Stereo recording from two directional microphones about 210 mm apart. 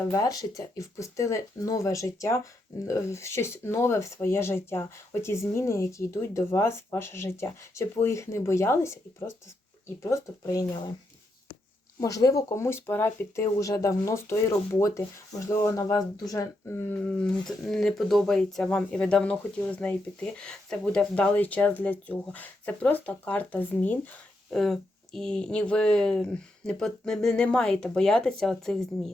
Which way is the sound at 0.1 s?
15° left (ahead or behind).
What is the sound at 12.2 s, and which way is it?
Speech, 15° left (ahead or behind).